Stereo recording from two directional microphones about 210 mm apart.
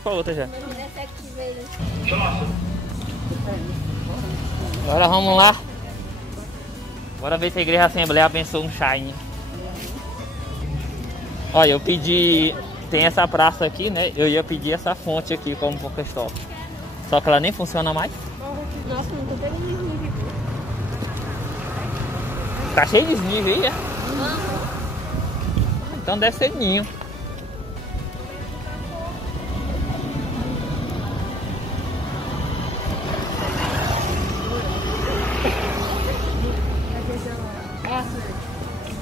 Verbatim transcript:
Com a outra já. Agora vamos lá. Bora ver se a Igreja Assembleia abençoa um Shine. Olha, eu pedi... Tem essa praça aqui, né? Eu ia pedir essa fonte aqui como Pokéstop. Só que ela nem funciona mais. Nossa, não tô pegando sniff aqui. Tá cheio de sniff aí, é? Uhum. Então deve ser ninho.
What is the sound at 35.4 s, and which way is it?
Vehicle, centre (ahead or behind).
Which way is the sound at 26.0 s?
15° left (ahead or behind).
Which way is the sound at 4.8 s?
15° left (ahead or behind).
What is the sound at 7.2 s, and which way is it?
Speech, 15° left (ahead or behind).